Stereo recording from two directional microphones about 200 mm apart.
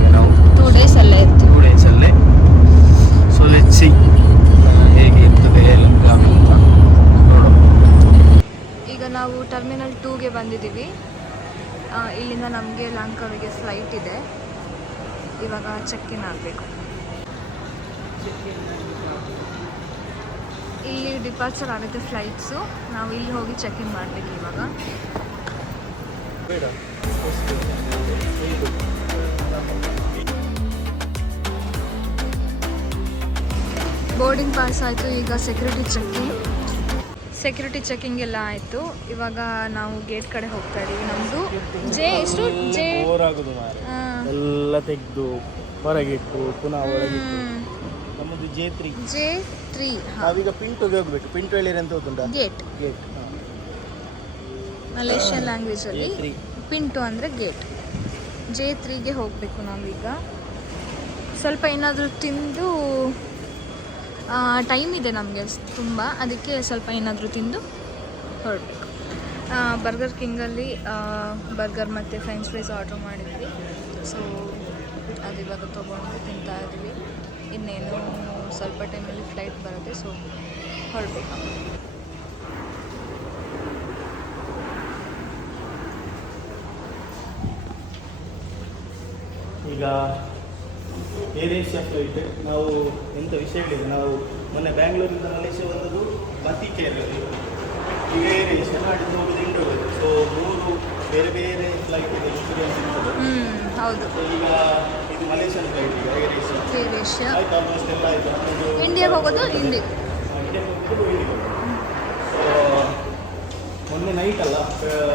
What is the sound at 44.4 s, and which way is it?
Speech, 15° right (ahead or behind).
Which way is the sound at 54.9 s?
30° left (ahead or behind).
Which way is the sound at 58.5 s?
20° left (ahead or behind).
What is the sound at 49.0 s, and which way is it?
Speech, 15° left (ahead or behind).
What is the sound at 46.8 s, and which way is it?
Speech, 10° right (ahead or behind).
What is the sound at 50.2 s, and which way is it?
Speech, 20° right (ahead or behind).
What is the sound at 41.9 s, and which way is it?
Speech, 5° left (ahead or behind).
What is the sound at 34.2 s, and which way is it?
Speech, 20° left (ahead or behind).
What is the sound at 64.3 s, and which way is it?
Speech, 20° left (ahead or behind).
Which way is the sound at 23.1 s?
10° right (ahead or behind).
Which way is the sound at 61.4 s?
10° left (ahead or behind).